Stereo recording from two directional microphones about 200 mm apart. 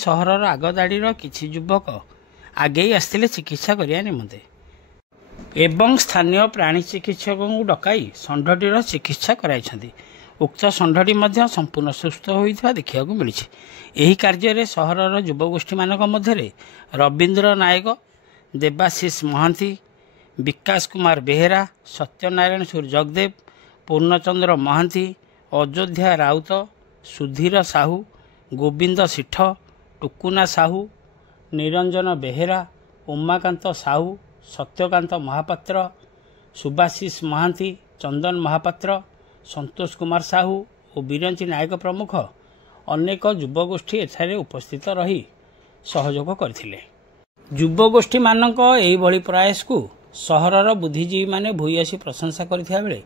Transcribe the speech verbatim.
सहरर आगदाड़ीर किछि युवक आगे आसते चिकित्सा करिया निमंते एवं स्थानीय प्राणी चिकित्सक डकाई षंढटीर चिकित्सा कराइछन्ति। उक्त षंढटी मध्य संपूर्ण सुस्थ होइथिबा देखिବାକୁ मिलिछि। एही कार्य सहरर युवगोष्ठी मानक मध्य रवींद्र नायक, देवाशीष महांती, विकास कुमार बेहेरा, सत्यनारायण सूर्यजगदेव, पूर्णचंद्र महांती, अयोध्या राउत, सुधीर साहू, गोविंद सिठ, टुकुना साहू, निरंजन बेहेरा, उमाकांत साहू, सत्यकांत महापात्र, सुभाषिष महांती, चंदन महापात्र, संतोष कुमार साहू और बिरंची नायक प्रमुख अनेक युवगोष्ठी एठारे उपस्थित रही सहयोग करथिले। युवगोष्ठी मानक एही भली प्रयास को सहरर बुद्धिजीवी माने भूयसी प्रशंसा करथिया बेले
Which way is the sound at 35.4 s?
30° left (ahead or behind).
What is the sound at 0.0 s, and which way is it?
Speech, 55° left (ahead or behind).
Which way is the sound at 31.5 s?
25° left (ahead or behind).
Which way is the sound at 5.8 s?
45° left (ahead or behind).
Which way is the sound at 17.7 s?
60° left (ahead or behind).